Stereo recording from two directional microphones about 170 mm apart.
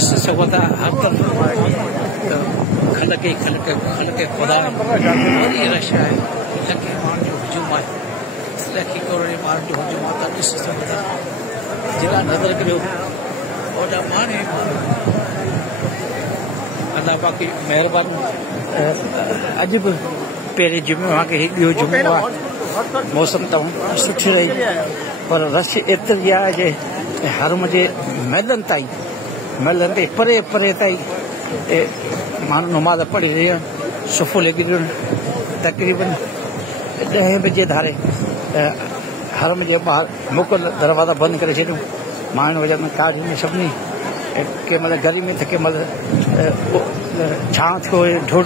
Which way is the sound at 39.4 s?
20° left (ahead or behind).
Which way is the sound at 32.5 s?
20° left (ahead or behind).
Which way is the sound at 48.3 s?
35° left (ahead or behind).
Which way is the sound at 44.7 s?
20° left (ahead or behind).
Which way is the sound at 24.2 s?
20° left (ahead or behind).